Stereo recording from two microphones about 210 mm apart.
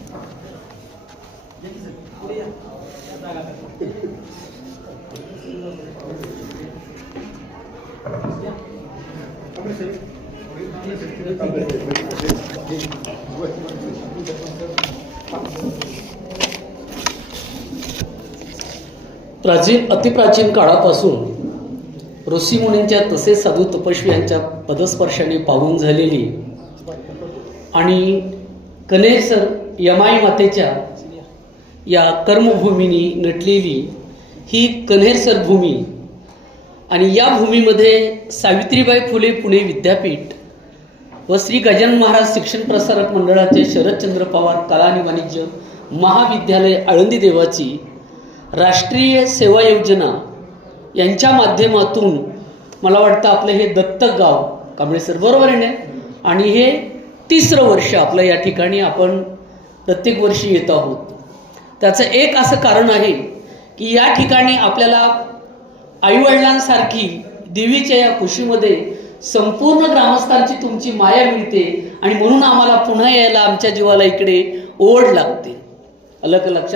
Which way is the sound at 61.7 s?
65° right (ahead or behind).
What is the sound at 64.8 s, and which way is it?
A woman's voice, 35° right (ahead or behind).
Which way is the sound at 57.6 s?
65° right (ahead or behind).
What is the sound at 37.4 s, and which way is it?
A man's voice, 60° right (ahead or behind).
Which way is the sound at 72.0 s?
35° right (ahead or behind).